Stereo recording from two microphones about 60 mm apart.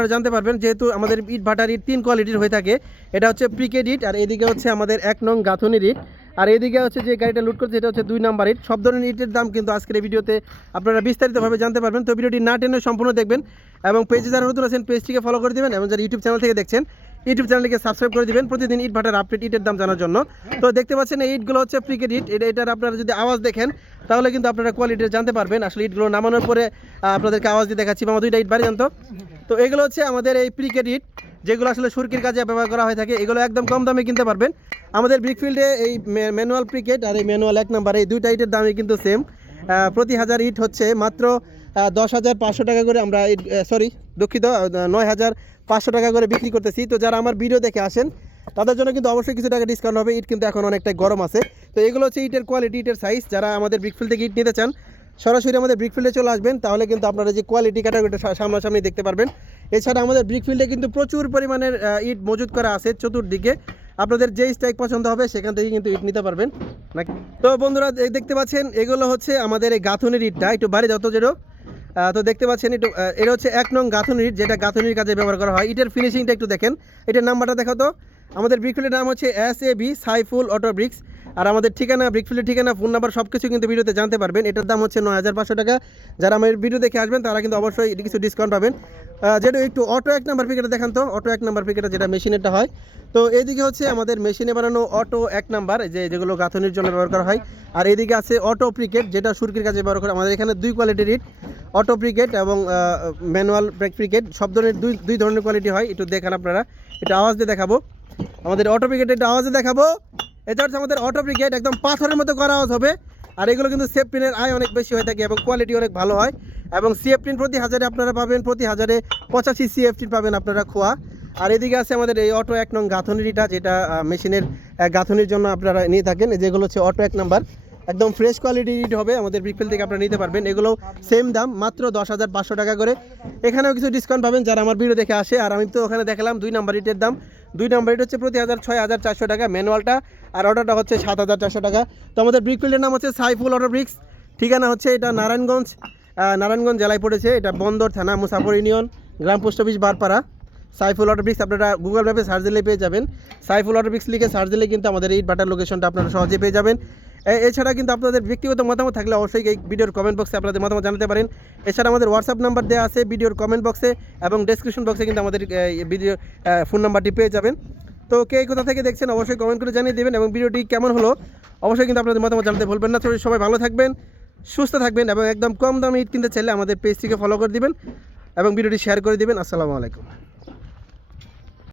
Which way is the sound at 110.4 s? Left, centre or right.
Right.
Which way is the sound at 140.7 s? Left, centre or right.
Right.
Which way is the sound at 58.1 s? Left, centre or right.
Right.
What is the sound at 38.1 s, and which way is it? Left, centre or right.
Speech, right.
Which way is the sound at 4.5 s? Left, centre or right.
Right.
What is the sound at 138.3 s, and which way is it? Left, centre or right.
Speech, right.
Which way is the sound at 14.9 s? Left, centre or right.
Right.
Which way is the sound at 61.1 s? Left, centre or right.
Right.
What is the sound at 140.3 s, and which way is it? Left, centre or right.
Speech, right.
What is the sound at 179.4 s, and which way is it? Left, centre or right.
Speech, right.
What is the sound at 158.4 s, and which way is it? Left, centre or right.
Speech, right.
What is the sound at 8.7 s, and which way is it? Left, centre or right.
Speech, right.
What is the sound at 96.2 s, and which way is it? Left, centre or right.
Speech, right.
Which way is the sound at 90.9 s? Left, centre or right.
Right.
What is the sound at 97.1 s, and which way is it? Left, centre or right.
Speech, right.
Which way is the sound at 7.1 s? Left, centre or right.
Right.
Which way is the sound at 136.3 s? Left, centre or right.
Right.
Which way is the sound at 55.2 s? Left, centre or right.
Right.